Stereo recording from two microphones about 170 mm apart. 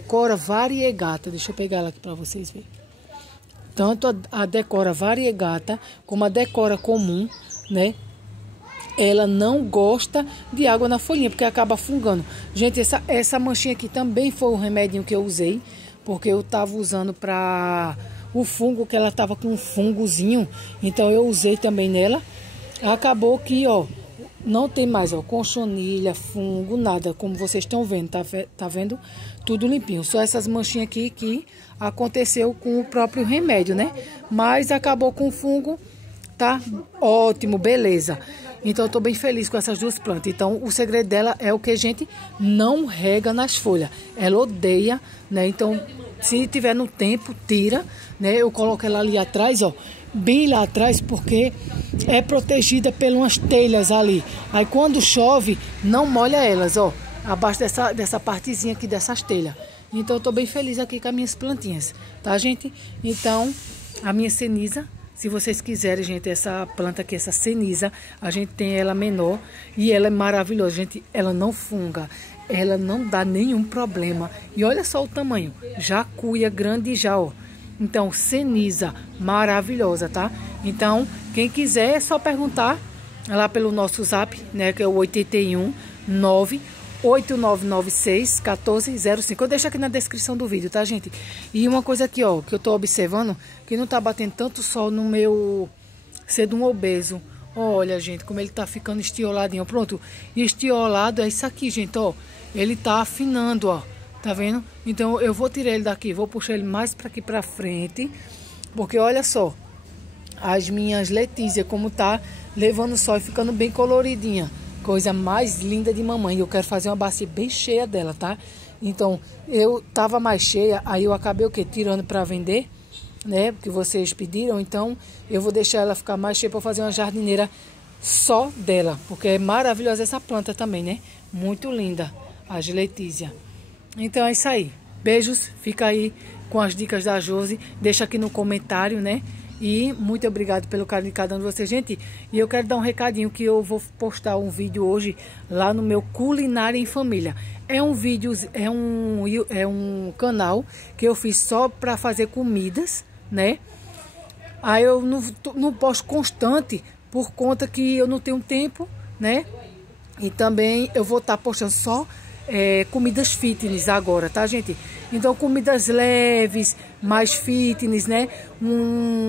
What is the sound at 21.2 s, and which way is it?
Speech, 45° right (ahead or behind).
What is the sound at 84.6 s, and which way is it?
Speech, 10° right (ahead or behind).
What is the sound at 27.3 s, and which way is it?
Speech, 40° right (ahead or behind).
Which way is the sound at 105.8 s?
5° right (ahead or behind).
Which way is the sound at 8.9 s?
30° right (ahead or behind).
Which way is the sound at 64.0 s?
10° right (ahead or behind).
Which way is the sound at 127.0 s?
15° right (ahead or behind).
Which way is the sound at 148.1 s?
10° right (ahead or behind).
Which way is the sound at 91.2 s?
5° right (ahead or behind).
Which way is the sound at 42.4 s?
30° right (ahead or behind).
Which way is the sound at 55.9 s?
20° right (ahead or behind).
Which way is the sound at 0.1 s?
20° right (ahead or behind).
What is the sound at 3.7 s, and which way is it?
A woman's voice, 30° right (ahead or behind).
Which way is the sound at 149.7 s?
30° right (ahead or behind).